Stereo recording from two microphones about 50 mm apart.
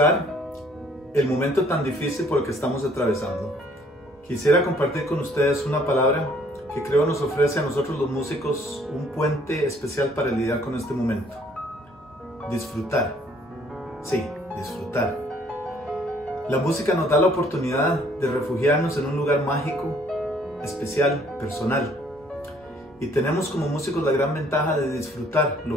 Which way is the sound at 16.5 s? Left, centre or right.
Left.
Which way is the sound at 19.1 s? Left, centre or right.
Left.